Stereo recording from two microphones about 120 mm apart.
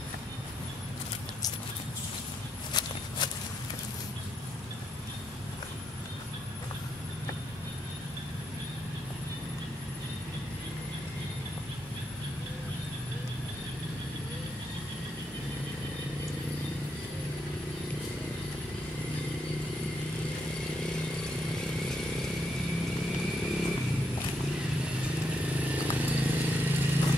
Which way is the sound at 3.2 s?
40° left (ahead or behind).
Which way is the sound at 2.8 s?
40° left (ahead or behind).